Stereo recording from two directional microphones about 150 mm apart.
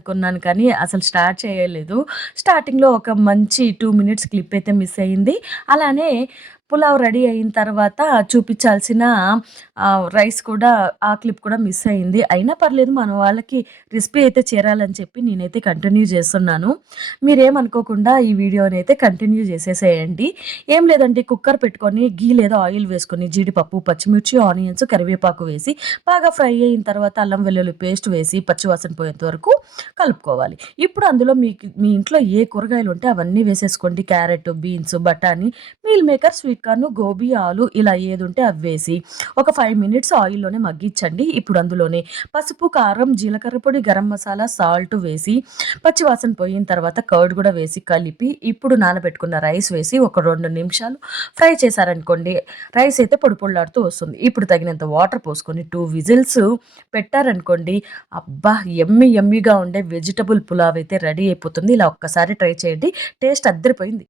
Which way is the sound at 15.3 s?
30° right (ahead or behind).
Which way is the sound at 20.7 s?
35° right (ahead or behind).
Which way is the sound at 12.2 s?
35° right (ahead or behind).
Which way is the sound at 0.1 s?
10° right (ahead or behind).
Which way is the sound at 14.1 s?
40° right (ahead or behind).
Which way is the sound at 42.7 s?
40° right (ahead or behind).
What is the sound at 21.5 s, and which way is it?
Speech, 45° right (ahead or behind).